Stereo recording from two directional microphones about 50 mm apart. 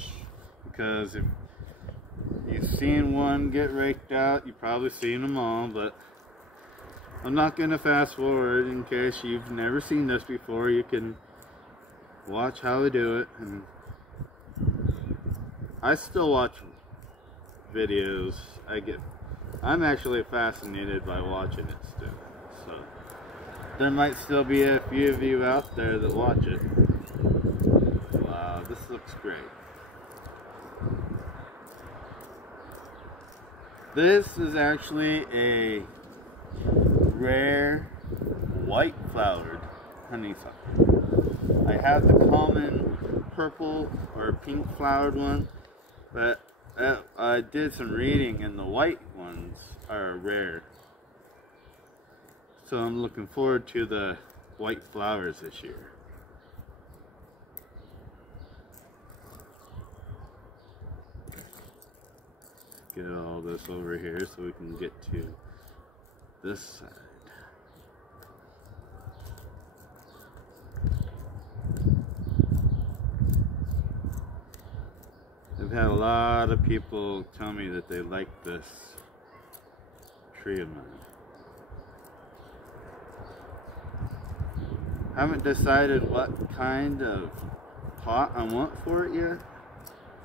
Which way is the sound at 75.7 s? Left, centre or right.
Centre.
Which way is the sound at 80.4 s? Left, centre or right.
Centre.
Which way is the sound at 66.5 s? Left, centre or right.
Centre.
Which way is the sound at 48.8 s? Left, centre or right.
Right.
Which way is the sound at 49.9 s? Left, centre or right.
Centre.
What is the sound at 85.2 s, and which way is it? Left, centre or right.
Speech, right.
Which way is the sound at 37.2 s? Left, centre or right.
Right.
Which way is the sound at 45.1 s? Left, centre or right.
Right.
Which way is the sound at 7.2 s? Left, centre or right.
Right.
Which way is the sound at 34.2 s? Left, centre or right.
Right.